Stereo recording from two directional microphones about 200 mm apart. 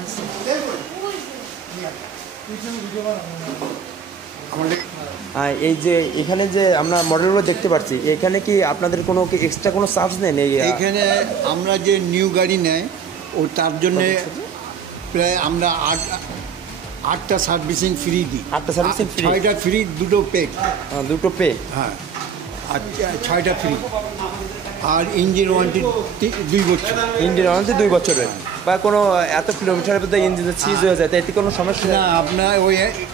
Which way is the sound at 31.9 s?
50° right (ahead or behind).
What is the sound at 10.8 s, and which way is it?
Speech, 55° right (ahead or behind).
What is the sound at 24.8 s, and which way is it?
A man's voice, 40° right (ahead or behind).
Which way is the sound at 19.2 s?
45° right (ahead or behind).